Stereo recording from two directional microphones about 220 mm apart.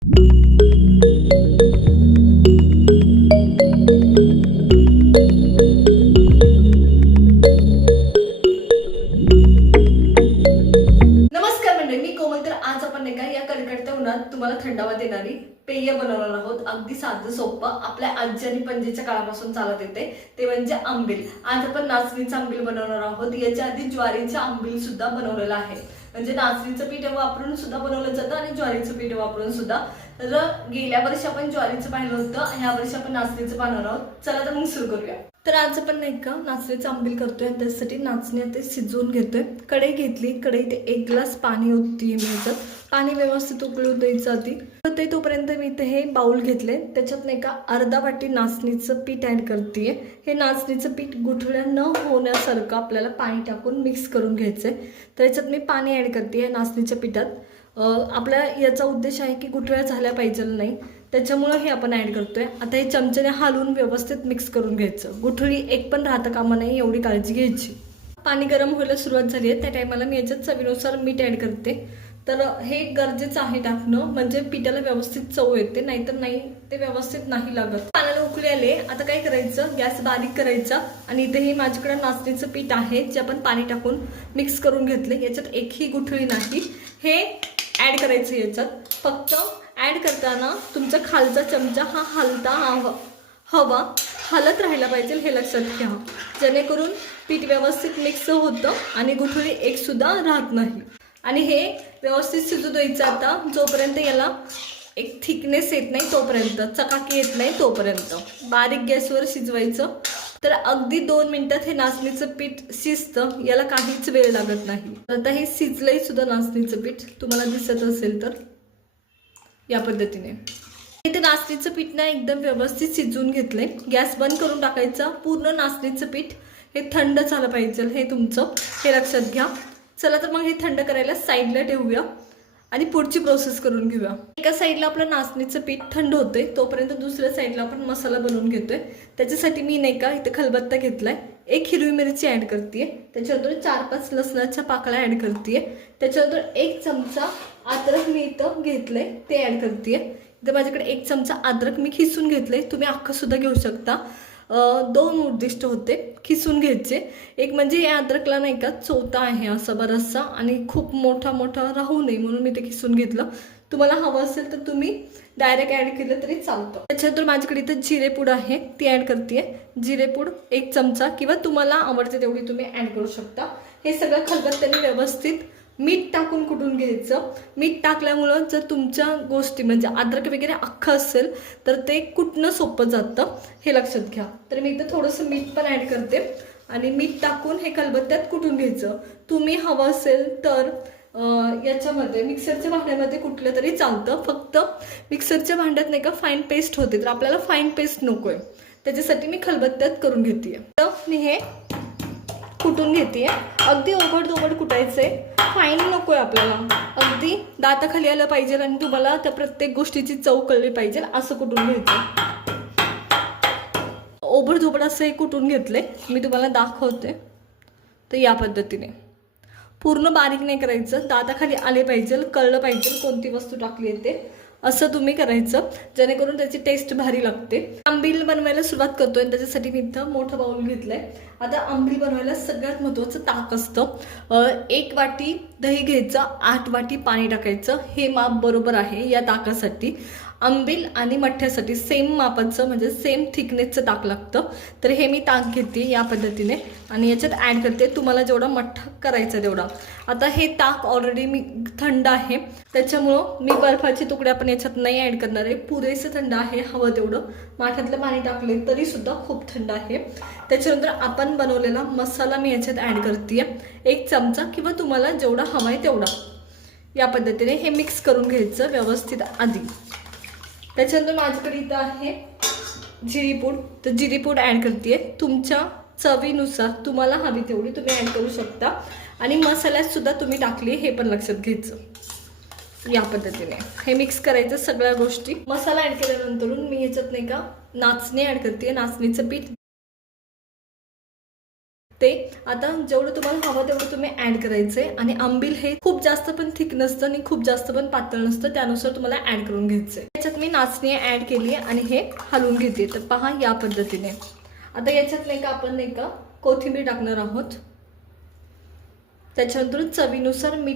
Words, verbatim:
तुम्हाला थंडावा देणारी पेय बनवणार आहोत. अगदी साधं सोपं आपल्या आजी आणि पणजीच्या काळापासून चालत येते ते म्हणजे आंबील. आज आपण नाचणीचं आंबील बनवणार आहोत. याच्या आधी ज्वारीचं आंबील सुद्धा बनवलेलं आहे. म्हणजे नाचणीचं पीठ वापरून सुद्धा बनवलं जातं आणि ज्वारीचं पीठ वापरून सुद्धा. तर गेल्या वर्षी आपण ज्वारीचं पाहिलं होतं, ह्या वर्षी आपण नाचणीचं पाहणार आहोत. चला तर मग सुरू करूया. तर आज आपण नाही का नाचणीचं आंबील करतोय. त्यासाठी नाचणी ते शिजवून घेतोय. कढई घेतली. कढईत एक ग्लास पाणी ओतते मी. पाणी व्यवस्थित उकळून द्यायचं आधी. ते तोपर्यंत मी इथे हे बाउल घेतले. त्याच्यात नाही का अर्धा वाटी नाचणीचं पीठ ऍड करते. हे नाचणीचं पीठ गुठळ्या न होण्यासारखं आपल्याला पाणी टाकून मिक्स करून घ्यायचंय. तर याच्यात मी पाणी ऍड करते नाचणीच्या पिठात. आपल्या याचा उद्देश आहे की गुठळ्या झाल्या पाहिजे नाही, त्याच्यामुळे हे आपण ऍड करतोय. आता हे चमच्याने हलवून व्यवस्थित मिक्स करून घ्यायचं. गुठळी एक पण राहता कामा नाही एवढी काळजी घ्यायची. पाणी गरम व्हायला सुरुवात झाली आहे त्या टायमाला मी याच्यात चवीनुसार मीठ ऍड करते. तर हे गरजेचं आहे टाकणं, म्हणजे पिठाला व्यवस्थित चव येते, नाहीतर नाही ते व्यवस्थित नाही लागत. पाण्याला उकळी आले. आता काय करायचं, गॅस बारीक करायचा आणि इथे हे माझ्याकडे नाचणीचं पीठ आहे जे आपण पाणी टाकून मिक्स करून घेतले. याच्यात एकही गुठळी नाही. हे ऍड करायचं याच्यात. फक्त ऍड करताना तुमचा खालचा चमचा हा हलता हवा हलत राहायला पाहिजे हे लक्षात घ्या, जेणेकरून पीठ व्यवस्थित मिक्स होतं आणि गुठळी एक सुद्धा राहत नाही. आणि हे व्यवस्थित शिजू द्यायचं आता जोपर्यंत याला एक थिकनेस येत नाही तोपर्यंत, चकाकी येत नाही तोपर्यंत बारीक गॅसवर शिजवायचं. तर अगदी दोन मिनिटात हे नाचणीचं पीठ शिजतं. याला काहीच वेळ लागत नाही. आता हे शिजलंय सुद्धा नाचणीचं पीठ, तुम्हाला दिसत असेल तर या पद्धतीने. इथे नाचणीचं पीठ ना एकदम व्यवस्थित शिजवून घेतलंय. गॅस बंद करून टाकायचा. पूर्ण नाचणीचं पीठ हे थंड झालं पाहिजे हे तुमचं, हे लक्षात घ्या. चला तर मग हे थंड करायला साईडला ठेवूया आणि पुढची प्रोसेस करून घेऊया. एका साईडला आपलं नाचणीचं पीठ थंड होतंय तोपर्यंत दुसऱ्या साईडला आपण मसाला बनवून घेतोय. त्याच्यासाठी मी नाही का इथे खलबत्ता घेतलाय. एक हिरवी मिरची ऍड करते. त्याच्यानंतर चार पाच लसणाच्या पाकळ्या ऍड करते. त्याच्यानंतर एक चमचा अद्रक मी इथं घेतलंय ते ऍड करते. इथं माझ्याकडे एक चमचा अद्रक मी खिसून घेतलंय. तुम्ही अख्खं सुद्धा घेऊ शकता. दोन उद्दिष्ट होते खिसून घ्यायचे. एक म्हणजे या अद्रकला नाही का चोथा आहे असा बराचसा आणि खूप मोठा मोठा राहू नये म्हणून मी ते खिसून घेतलं. तुम्हाला हवं असेल तर तुम्ही डायरेक्ट ॲड केलं तरी चालतं. त्याच्यानंतर माझ्याकडे इथं जिरेपूड आहे, ती ॲड करते. जिरेपूड एक चमचा किंवा तुम्हाला आवडते तेवढी तुम्ही ॲड करू शकता. हे सगळं खलबत्त्याने व्यवस्थित मीठ टाकून कुटून घ्यायचं. मीठ टाकल्यामुळं जर तुमच्या गोष्टी म्हणजे अद्रक वगैरे अख्खं असेल तर ते कुटणं सोपं जातं, हे लक्षात घ्या. तर मी इथं थोडंसं मीठ पण ॲड करते आणि मीठ टाकून हे खलबत्त्यात कुटून घ्यायचं. तुम्ही हवं असेल तर याच्यामध्ये मिक्सरच्या भांड्यामध्ये कुठलं तरी चालतं, फक्त मिक्सरच्या भांड्यात नाही का फाईन पेस्ट होते, तर आपल्याला फाईन पेस्ट नको आहे, त्याच्यासाठी मी खलबत्त्यात करून घेते. तर मी हे कुटून घेते. अगदी ओघड दोघड कुटायचं आहे, फाईन नको आहे आपल्याला, अगदी दाताखाली आलं पाहिजे आणि तुम्हाला त्या प्रत्येक गोष्टीची चव कळली पाहिजे असं कुटून घ्यायचं. ओबड धोबड असं हे कुटून घेतले, मी तुम्हाला दाखवते. तर या पद्धतीने पूर्ण बारीक नाही करायचं, दाताखाली आले पाहिजे, कळलं पाहिजे कोणती वस्तू टाकली आहे ते, असं तुम्ही करायचं जेणेकरून त्याची टेस्ट भारी लागते. आंबील बनवायला सुरुवात करतोय, त्याच्यासाठी मी इथं मोठं बाउल घेतलंय. आता आंबील बनवायला सगळ्यात महत्त्वाचं ताक असतं. एक वाटी दही घ्यायचं, आठ वाटी पाणी टाकायचं, हे माप बरोबर आहे या ताकासाठी. आंबील आणि मठ्ठ्यासाठी सेम मापाचं म्हणजे सेम थिकनेसचं ताक लागतं. तर हे मी ताक घेते या पद्धतीने आणि याच्यात ॲड करते, तुम्हाला जेवढा मठ्ठा करायचा तेवढा. आता हे ताक ऑलरेडी मी थंड आहे, त्याच्यामुळं मी बर्फाचे तुकडे आपण याच्यात नाही ॲड करणार आहे, पुरेसं थंड आहे, हवं तेवढं. माठातलं पाणी टाकले तरी सुद्धा खूप थंड आहे. त्याच्यानंतर आपण बनवलेला मसाला मी याच्यात ॲड करते, एक चमचा किंवा तुम्हाला जेवढा हवा आहे तेवढा. या पद्धतीने हे मिक्स करून घ्यायचं व्यवस्थित आधी. त्याच्यानंतर माझ्याकडे इथं आहे जिरीपूड, तर जिरीपूड ॲड करते. तुमच्या चवीनुसार तुम्हाला हवी तेवढी तुम्ही ॲड करू शकता आणि मसाल्यात सुद्धा तुम्ही टाकली हे पण लक्षात घ्यायचं. या पद्धतीने हे मिक्स करायचं सगळ्या गोष्टी. मसाला ॲड केल्यानंतर मी याच्यात नाही का नाचणी ॲड करते, नाचणीचं पीठ. ते आता जेवढं तुम्हाला हवं तेवढं तुम्ही ॲड करायचं आहे आणि आंबील हे खूप जास्त पण थिक नसतं आणि खूप जास्त पण पातळ नसतं, त्यानुसार तुम्हाला ॲड करून घ्यायचं आहे. याच्यात मी नाचणी ॲड केली आणि हे हलवून घेते. तर पहा या पद्धतीने. आता याच्यात नाही का आपण नाही का कोथिंबीर टाकणार आहोत. त्याच्यानंतर चवीनुसार मीठ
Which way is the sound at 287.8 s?
40° right (ahead or behind).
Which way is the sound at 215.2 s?
45° right (ahead or behind).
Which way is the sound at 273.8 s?
45° right (ahead or behind).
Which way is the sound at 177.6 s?
45° right (ahead or behind).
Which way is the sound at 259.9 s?
45° right (ahead or behind).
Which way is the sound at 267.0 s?
50° right (ahead or behind).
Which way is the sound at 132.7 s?
50° right (ahead or behind).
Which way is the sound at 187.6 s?
50° right (ahead or behind).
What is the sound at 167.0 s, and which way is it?
A woman's voice, 45° right (ahead or behind).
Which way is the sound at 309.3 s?
40° right (ahead or behind).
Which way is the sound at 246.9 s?
50° right (ahead or behind).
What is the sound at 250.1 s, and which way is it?
A woman's voice, 45° right (ahead or behind).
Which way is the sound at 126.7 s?
40° right (ahead or behind).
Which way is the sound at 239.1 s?
45° right (ahead or behind).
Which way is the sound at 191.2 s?
45° right (ahead or behind).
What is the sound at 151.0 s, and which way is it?
A woman's voice, 45° right (ahead or behind).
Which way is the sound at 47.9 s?
45° right (ahead or behind).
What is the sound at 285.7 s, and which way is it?
A woman's voice, 30° right (ahead or behind).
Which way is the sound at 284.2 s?
50° right (ahead or behind).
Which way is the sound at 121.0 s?
45° right (ahead or behind).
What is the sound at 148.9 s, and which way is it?
A woman's voice, 40° right (ahead or behind).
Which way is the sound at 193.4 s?
45° right (ahead or behind).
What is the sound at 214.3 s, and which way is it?
A woman's voice, 40° right (ahead or behind).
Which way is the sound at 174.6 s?
40° right (ahead or behind).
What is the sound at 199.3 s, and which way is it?
A woman's voice, 40° right (ahead or behind).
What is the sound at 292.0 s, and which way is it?
A woman's voice, 45° right (ahead or behind).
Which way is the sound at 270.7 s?
40° right (ahead or behind).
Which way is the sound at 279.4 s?
40° right (ahead or behind).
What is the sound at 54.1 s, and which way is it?
A woman's voice, 50° right (ahead or behind).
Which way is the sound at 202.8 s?
40° right (ahead or behind).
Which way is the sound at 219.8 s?
45° right (ahead or behind).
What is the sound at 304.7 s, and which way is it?
A woman's voice, 40° right (ahead or behind).